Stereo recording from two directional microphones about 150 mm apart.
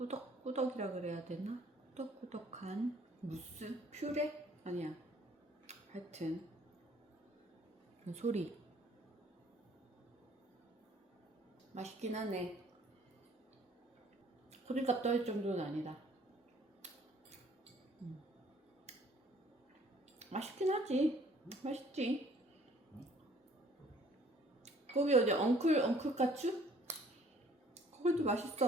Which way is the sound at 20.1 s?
50° right (ahead or behind).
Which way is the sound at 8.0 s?
50° right (ahead or behind).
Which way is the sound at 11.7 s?
50° right (ahead or behind).